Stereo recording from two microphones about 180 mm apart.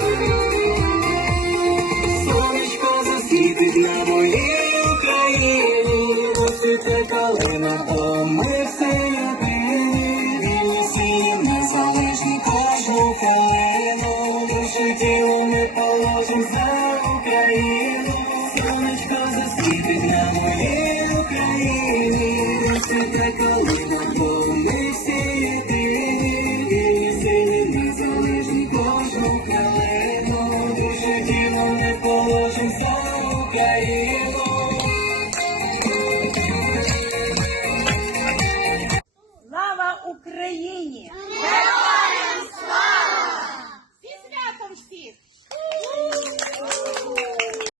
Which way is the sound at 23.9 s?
70° left (ahead or behind).